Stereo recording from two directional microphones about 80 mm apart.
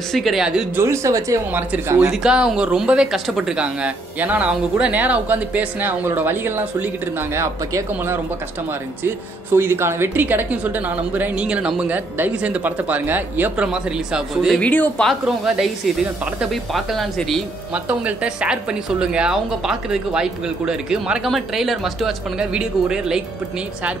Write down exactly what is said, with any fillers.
கிடையாது, ஜொல்ஸை வச்சே அவங்க மறைச்சிருக்காங்க. இதுக்காக அவங்க ரொம்பவே கஷ்டப்பட்டிருக்காங்க. ஏன்னா நான் அவங்க கூட நேராக உட்காந்து பேசினேன், அவங்களோட வழிகள்லாம் சொல்லிக்கிட்டு இருந்தாங்க. அப்போ கேட்கும் போதுலாம் ரொம்ப கஷ்டமாக இருந்துச்சு. ஸோ இதுக்கான வெற்றி கிடைக்கும்னு சொல்லிட்டு நான் நம்புகிறேன். நீங்களும் நம்புங்க. தயவு செய்து இந்த படத்தை பாருங்க. ஏப்ரல் மாதம் ரிலீஸ் ஆகும். இந்த வீடியோ பார்க்குறவங்க தயவு செய்து படத்தை போய் பார்க்கலான்னு சரி, மற்றவங்கள்ட்ட ஷேர் பண்ணி சொல்லுங்க. அவங்க பார்க்கறதுக்கு வாய்ப்புகள் கூட இருக்கு. மறக்காம ட்ரெய்லர் மஸ்ட் வாட்ச் பண்ணுங்க. வீடியோக்கு ஒரே லைக் பண்ணி ஷேர்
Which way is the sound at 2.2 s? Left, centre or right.
Centre.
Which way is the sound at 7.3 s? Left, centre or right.
Right.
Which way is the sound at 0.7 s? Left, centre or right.
Right.